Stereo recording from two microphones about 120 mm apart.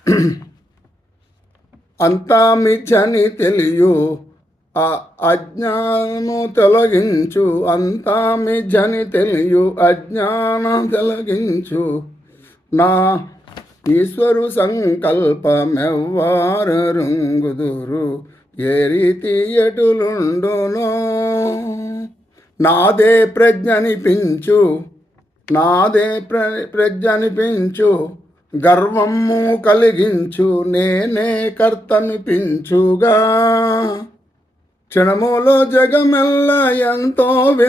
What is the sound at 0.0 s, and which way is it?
Throat clearing, 30° left (ahead or behind).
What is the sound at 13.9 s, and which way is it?
Speech, 15° left (ahead or behind).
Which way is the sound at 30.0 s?
15° left (ahead or behind).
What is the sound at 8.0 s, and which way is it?
Mantra, 20° left (ahead or behind).